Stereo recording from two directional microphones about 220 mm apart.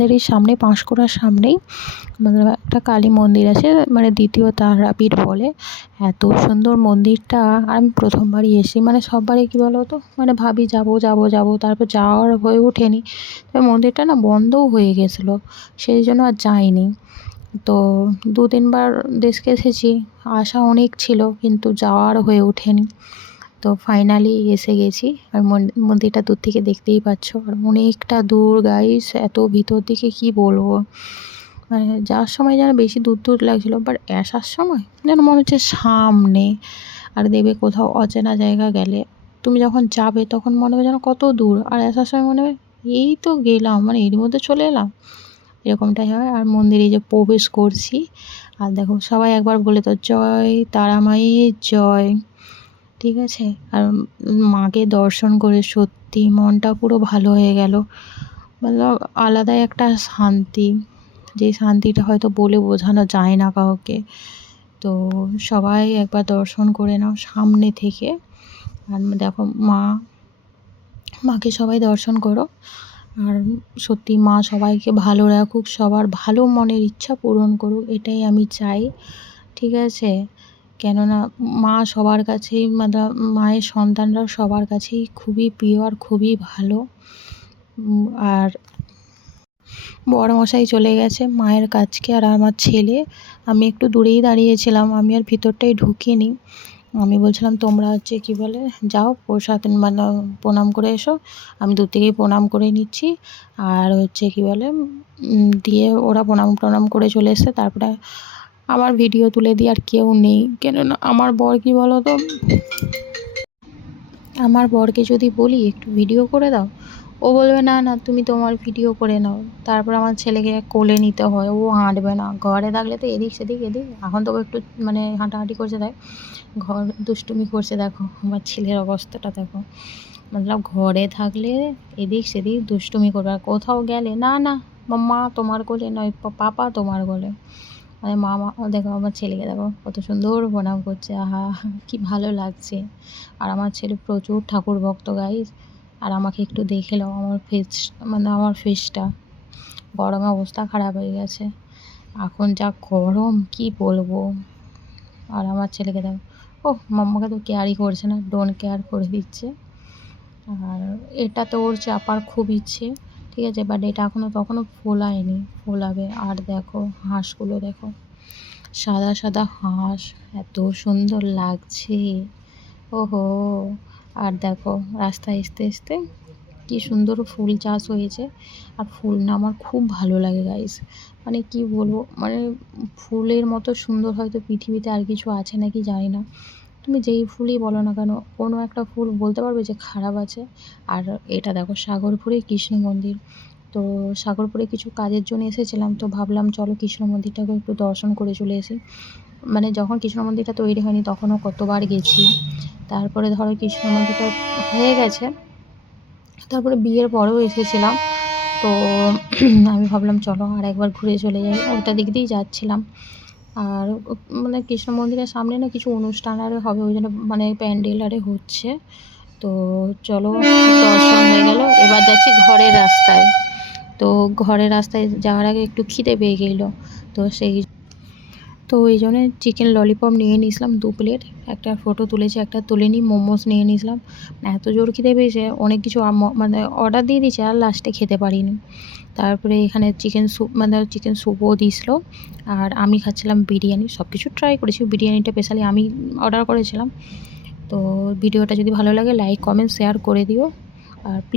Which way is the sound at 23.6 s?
40° left (ahead or behind).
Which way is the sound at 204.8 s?
20° left (ahead or behind).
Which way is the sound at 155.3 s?
15° left (ahead or behind).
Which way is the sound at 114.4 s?
45° left (ahead or behind).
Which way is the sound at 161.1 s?
20° left (ahead or behind).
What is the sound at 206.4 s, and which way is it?
Speech, 15° left (ahead or behind).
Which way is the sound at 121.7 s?
10° left (ahead or behind).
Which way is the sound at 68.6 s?
30° left (ahead or behind).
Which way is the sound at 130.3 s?
30° left (ahead or behind).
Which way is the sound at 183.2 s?
20° left (ahead or behind).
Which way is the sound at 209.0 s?
5° left (ahead or behind).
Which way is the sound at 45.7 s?
35° left (ahead or behind).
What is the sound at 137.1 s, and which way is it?
Speech, 15° left (ahead or behind).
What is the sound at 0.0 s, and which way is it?
A woman's voice, 45° left (ahead or behind).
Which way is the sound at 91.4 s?
40° left (ahead or behind).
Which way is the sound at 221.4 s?
25° left (ahead or behind).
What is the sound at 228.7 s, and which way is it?
Speech, 40° left (ahead or behind).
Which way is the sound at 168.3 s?
30° left (ahead or behind).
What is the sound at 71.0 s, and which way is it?
Speech, 30° left (ahead or behind).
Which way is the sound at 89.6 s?
35° left (ahead or behind).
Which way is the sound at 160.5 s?
20° left (ahead or behind).